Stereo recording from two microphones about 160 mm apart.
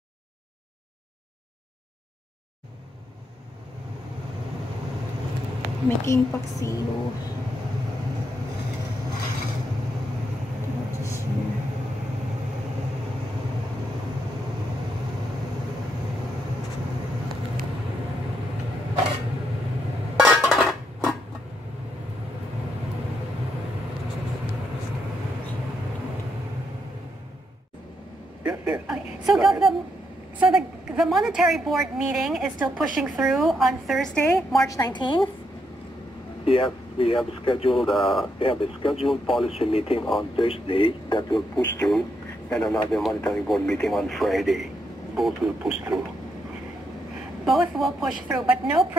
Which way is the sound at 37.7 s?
Centre (ahead or behind).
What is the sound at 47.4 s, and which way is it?
Speech, centre (ahead or behind).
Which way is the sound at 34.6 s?
20° left (ahead or behind).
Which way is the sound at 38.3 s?
35° left (ahead or behind).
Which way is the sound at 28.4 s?
5° right (ahead or behind).